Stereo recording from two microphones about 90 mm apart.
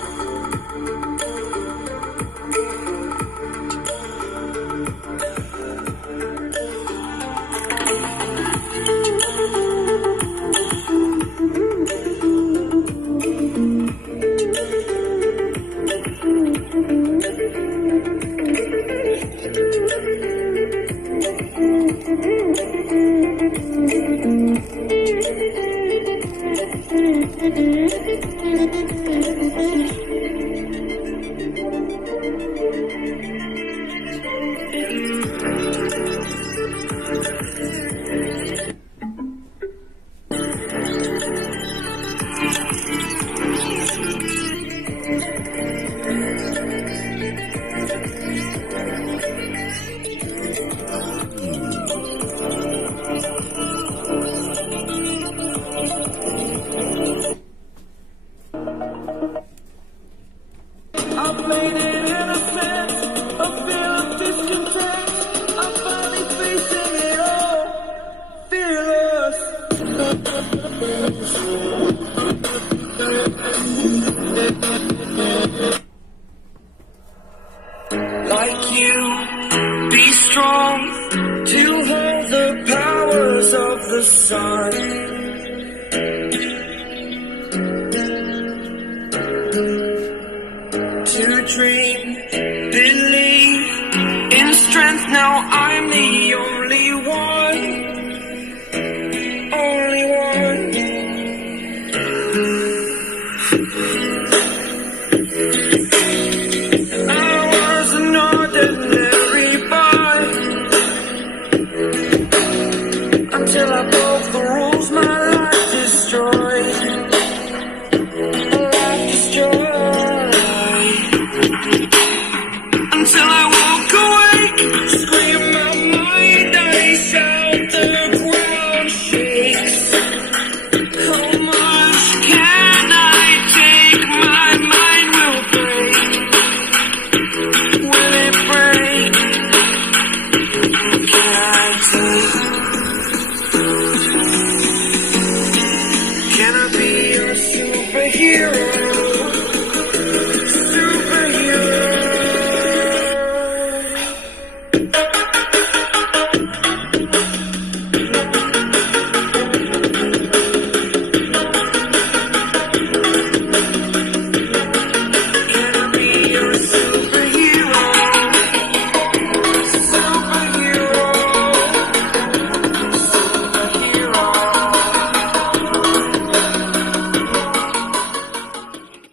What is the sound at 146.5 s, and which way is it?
Music, 40° left (ahead or behind).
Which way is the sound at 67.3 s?
20° left (ahead or behind).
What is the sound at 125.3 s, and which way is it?
Music, 35° left (ahead or behind).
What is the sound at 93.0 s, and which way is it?
Music, 50° left (ahead or behind).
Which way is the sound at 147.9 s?
20° left (ahead or behind).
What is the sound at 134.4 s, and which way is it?
Music, 15° left (ahead or behind).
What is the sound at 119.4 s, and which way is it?
Music, 50° left (ahead or behind).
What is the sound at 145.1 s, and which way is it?
Music, 25° left (ahead or behind).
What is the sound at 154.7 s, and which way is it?
Music, 20° left (ahead or behind).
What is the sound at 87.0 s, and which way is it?
Music, 50° left (ahead or behind).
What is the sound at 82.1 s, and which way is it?
Music, 15° left (ahead or behind).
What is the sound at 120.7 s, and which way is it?
Music, 25° left (ahead or behind).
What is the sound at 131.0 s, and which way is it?
Music, 65° left (ahead or behind).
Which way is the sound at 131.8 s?
20° left (ahead or behind).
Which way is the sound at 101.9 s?
20° left (ahead or behind).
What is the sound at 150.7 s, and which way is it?
Music, 20° left (ahead or behind).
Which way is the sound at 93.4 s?
30° left (ahead or behind).